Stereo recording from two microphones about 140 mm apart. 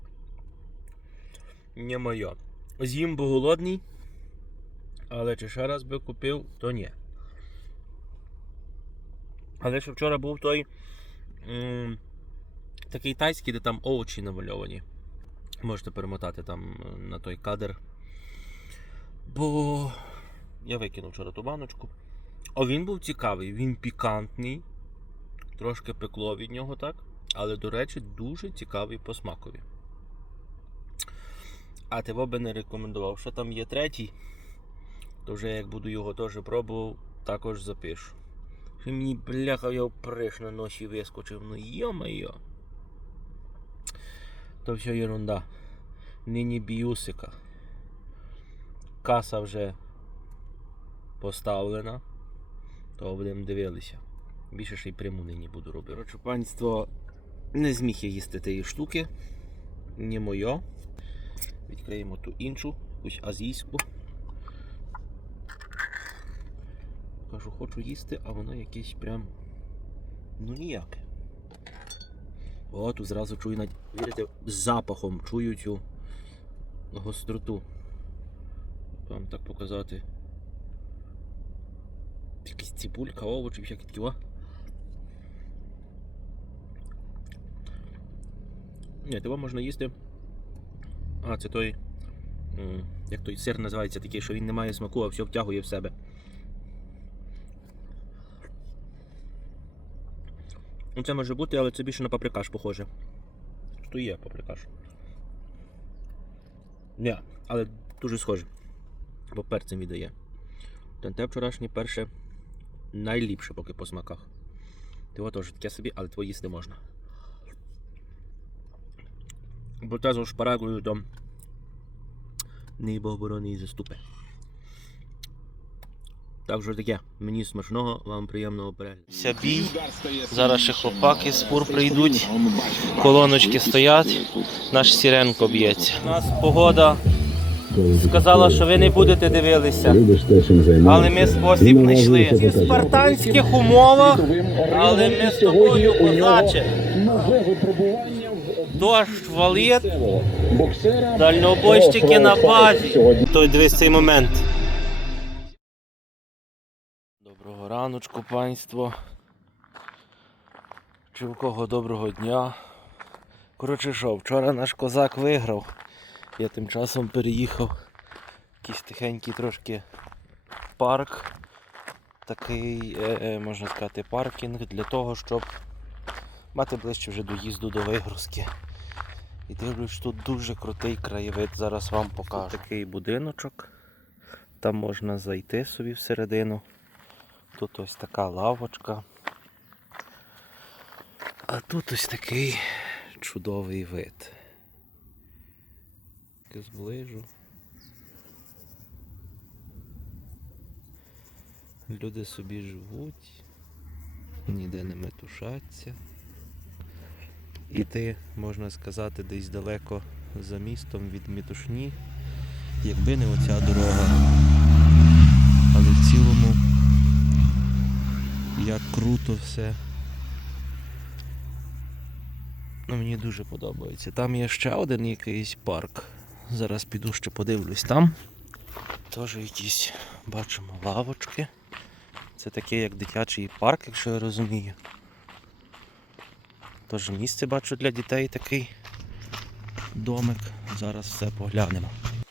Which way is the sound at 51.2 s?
Centre (ahead or behind).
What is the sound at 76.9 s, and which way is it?
Speech, 5° left (ahead or behind).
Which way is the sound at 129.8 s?
75° left (ahead or behind).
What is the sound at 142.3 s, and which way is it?
Speech, 20° left (ahead or behind).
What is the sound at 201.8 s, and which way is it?
Speech, 5° left (ahead or behind).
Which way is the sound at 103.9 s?
Centre (ahead or behind).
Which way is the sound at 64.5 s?
5° left (ahead or behind).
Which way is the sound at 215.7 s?
Centre (ahead or behind).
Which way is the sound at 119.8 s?
5° right (ahead or behind).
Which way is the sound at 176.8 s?
20° left (ahead or behind).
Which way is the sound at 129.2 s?
15° left (ahead or behind).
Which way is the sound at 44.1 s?
5° left (ahead or behind).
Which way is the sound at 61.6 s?
5° left (ahead or behind).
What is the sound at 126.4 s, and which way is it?
Speech, 5° right (ahead or behind).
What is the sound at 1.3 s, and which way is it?
Speech, 5° right (ahead or behind).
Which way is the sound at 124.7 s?
Centre (ahead or behind).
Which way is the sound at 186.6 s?
10° right (ahead or behind).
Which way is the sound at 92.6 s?
Centre (ahead or behind).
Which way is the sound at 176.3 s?
25° left (ahead or behind).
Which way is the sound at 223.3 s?
30° left (ahead or behind).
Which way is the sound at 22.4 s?
10° right (ahead or behind).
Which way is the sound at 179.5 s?
25° left (ahead or behind).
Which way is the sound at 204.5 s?
Centre (ahead or behind).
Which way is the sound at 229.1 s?
5° right (ahead or behind).